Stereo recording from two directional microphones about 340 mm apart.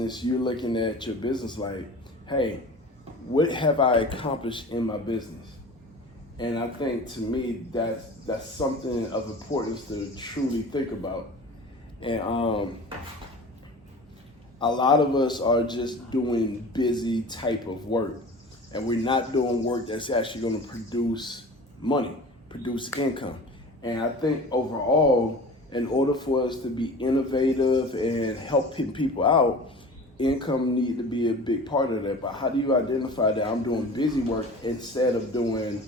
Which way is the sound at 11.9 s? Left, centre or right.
Centre.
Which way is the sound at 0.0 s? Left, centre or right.
Centre.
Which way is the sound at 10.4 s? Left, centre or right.
Centre.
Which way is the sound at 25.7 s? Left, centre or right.
Centre.